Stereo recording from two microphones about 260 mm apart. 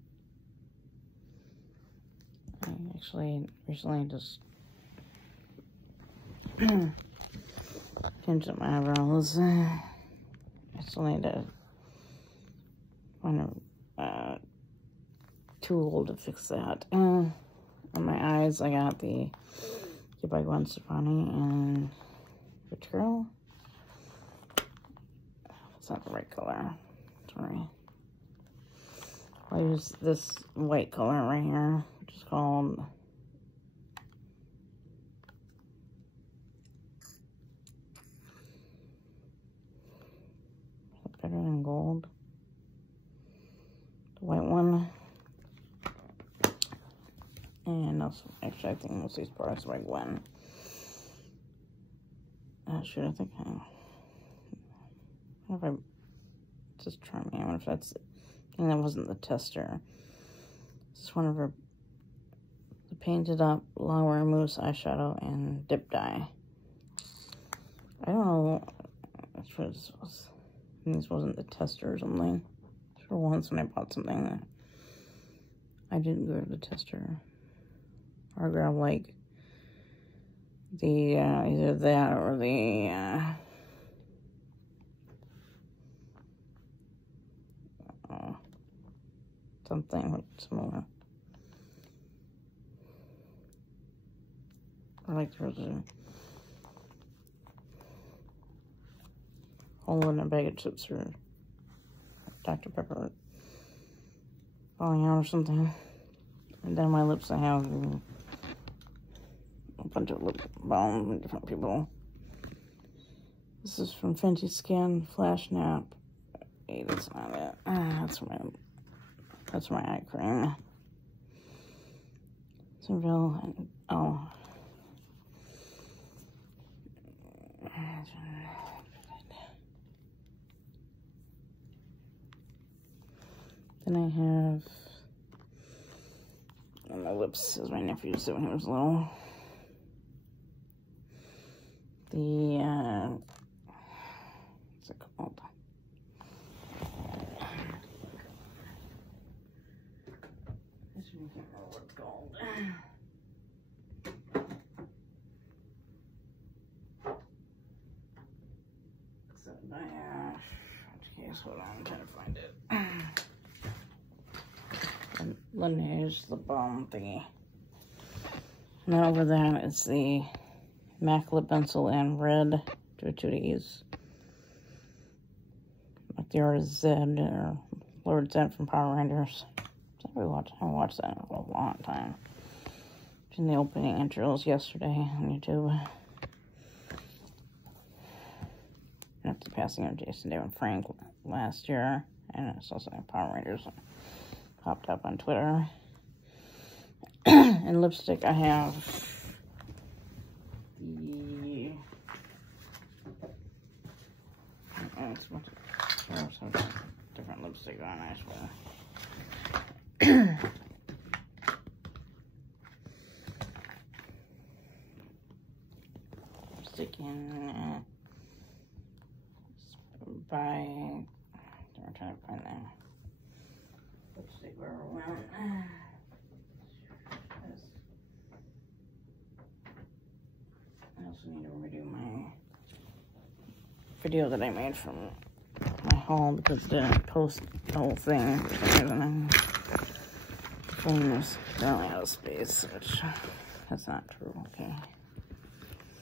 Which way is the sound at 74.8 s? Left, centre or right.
Centre.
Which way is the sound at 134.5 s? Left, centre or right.
Centre.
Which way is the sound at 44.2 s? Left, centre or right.
Centre.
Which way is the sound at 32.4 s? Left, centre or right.
Centre.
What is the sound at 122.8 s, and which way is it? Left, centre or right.
Speech, centre.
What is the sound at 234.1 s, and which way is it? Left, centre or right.
Speech, centre.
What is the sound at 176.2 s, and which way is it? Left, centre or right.
Speech, centre.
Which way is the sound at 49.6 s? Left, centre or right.
Centre.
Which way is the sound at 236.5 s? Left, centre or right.
Centre.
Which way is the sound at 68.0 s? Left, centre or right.
Centre.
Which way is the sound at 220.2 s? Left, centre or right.
Centre.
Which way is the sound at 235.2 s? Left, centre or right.
Centre.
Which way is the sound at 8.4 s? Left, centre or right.
Centre.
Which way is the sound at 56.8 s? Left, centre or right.
Centre.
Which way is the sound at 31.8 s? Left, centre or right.
Centre.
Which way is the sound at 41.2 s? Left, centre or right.
Centre.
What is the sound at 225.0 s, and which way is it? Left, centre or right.
Speech, centre.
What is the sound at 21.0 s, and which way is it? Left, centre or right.
Speech, centre.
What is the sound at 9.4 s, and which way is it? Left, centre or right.
Speech, centre.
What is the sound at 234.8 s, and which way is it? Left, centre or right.
Speech, centre.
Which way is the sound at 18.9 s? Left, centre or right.
Left.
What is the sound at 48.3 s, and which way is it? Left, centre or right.
Speech, centre.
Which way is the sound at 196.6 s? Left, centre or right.
Centre.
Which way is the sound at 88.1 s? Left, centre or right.
Centre.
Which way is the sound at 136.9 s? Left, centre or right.
Centre.